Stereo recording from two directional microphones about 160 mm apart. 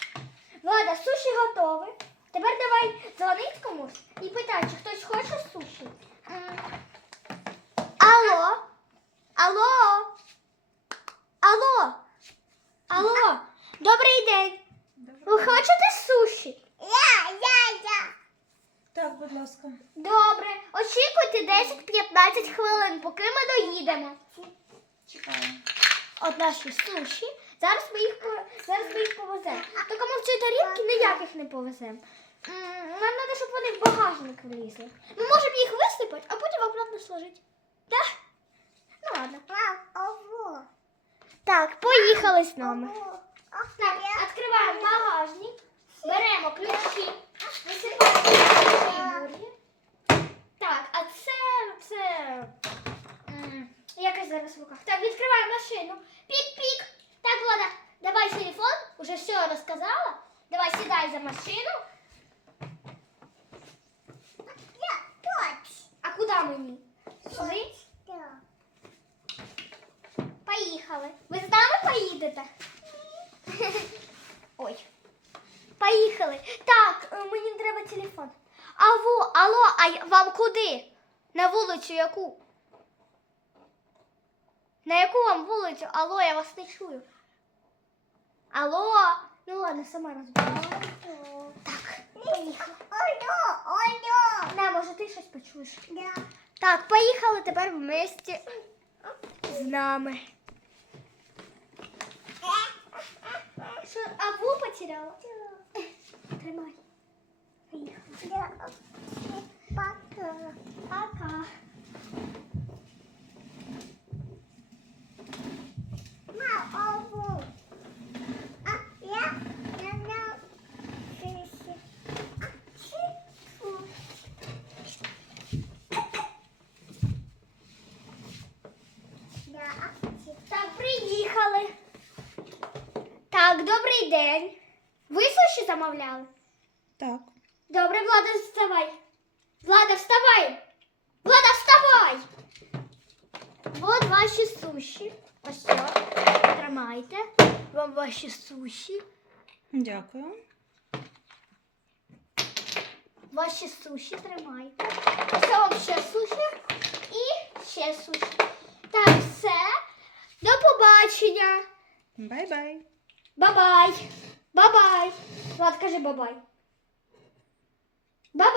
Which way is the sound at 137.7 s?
20° left (ahead or behind).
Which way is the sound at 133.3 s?
Centre (ahead or behind).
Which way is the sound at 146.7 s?
10° left (ahead or behind).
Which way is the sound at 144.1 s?
20° left (ahead or behind).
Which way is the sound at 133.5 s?
15° left (ahead or behind).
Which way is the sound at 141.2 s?
30° left (ahead or behind).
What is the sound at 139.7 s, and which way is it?
A woman's voice, 40° left (ahead or behind).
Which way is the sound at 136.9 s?
65° right (ahead or behind).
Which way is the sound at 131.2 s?
10° left (ahead or behind).